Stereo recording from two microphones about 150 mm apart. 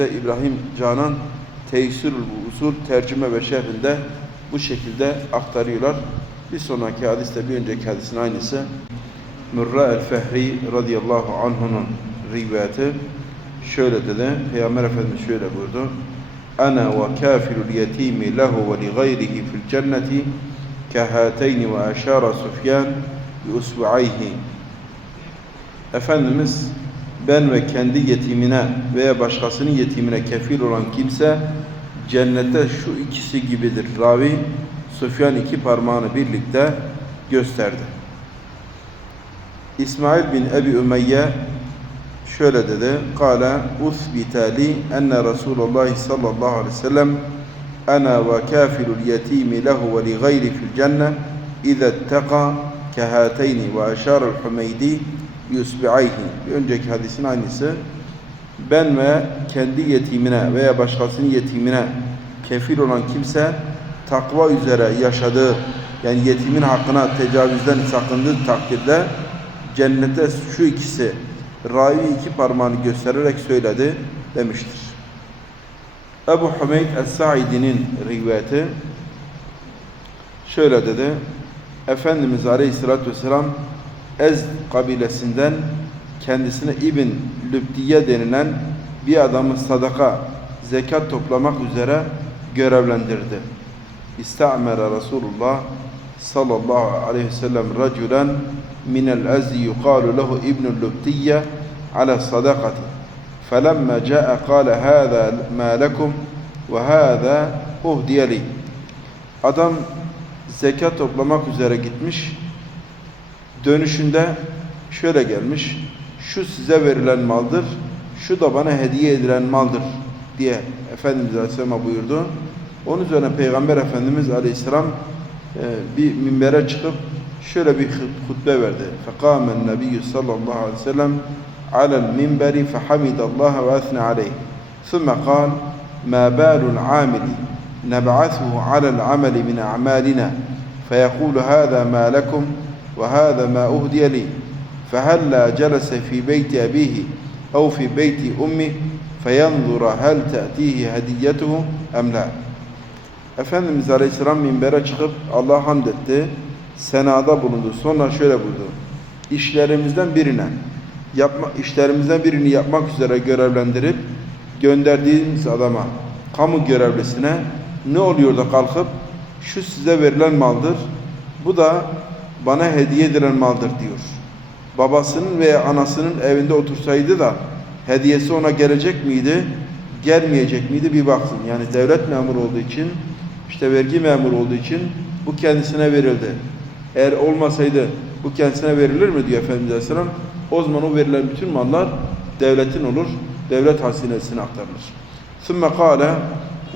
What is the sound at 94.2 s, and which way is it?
A man's voice, 5° right (ahead or behind).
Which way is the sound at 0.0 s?
15° right (ahead or behind).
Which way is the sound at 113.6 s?
10° right (ahead or behind).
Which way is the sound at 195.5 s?
5° right (ahead or behind).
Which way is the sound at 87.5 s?
10° right (ahead or behind).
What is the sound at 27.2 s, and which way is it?
A man's voice, 15° right (ahead or behind).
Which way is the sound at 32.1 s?
15° left (ahead or behind).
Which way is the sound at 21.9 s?
10° right (ahead or behind).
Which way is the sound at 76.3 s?
10° right (ahead or behind).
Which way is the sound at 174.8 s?
10° right (ahead or behind).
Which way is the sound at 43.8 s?
15° right (ahead or behind).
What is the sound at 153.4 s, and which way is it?
A man's voice, 10° right (ahead or behind).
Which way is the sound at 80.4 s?
10° right (ahead or behind).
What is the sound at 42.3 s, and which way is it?
A man's voice, 20° right (ahead or behind).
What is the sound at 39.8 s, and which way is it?
A man's voice, 15° right (ahead or behind).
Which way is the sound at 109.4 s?
10° right (ahead or behind).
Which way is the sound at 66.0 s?
20° right (ahead or behind).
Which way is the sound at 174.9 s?
10° right (ahead or behind).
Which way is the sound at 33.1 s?
15° right (ahead or behind).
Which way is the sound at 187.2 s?
5° right (ahead or behind).